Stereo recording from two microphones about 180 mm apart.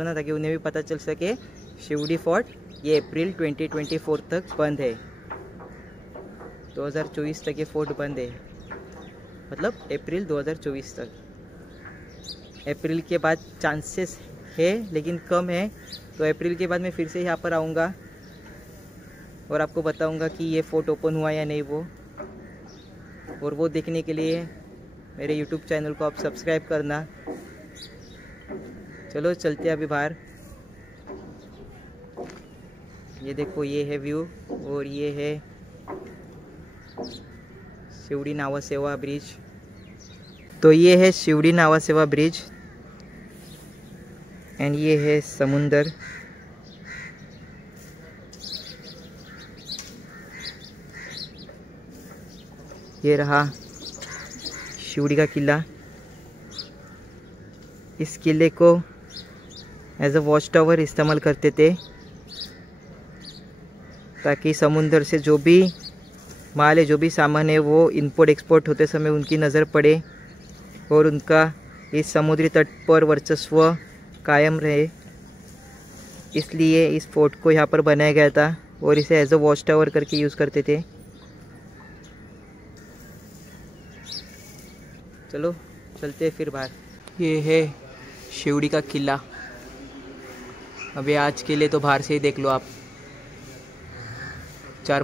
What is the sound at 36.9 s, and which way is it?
Chicken, 20° left (ahead or behind).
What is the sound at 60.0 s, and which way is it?
Speech, 5° right (ahead or behind).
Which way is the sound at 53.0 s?
15° right (ahead or behind).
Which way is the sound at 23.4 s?
Centre (ahead or behind).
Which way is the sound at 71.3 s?
Centre (ahead or behind).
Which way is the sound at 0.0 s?
5° right (ahead or behind).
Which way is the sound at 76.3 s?
Centre (ahead or behind).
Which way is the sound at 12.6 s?
Centre (ahead or behind).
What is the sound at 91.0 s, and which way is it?
Speech, centre (ahead or behind).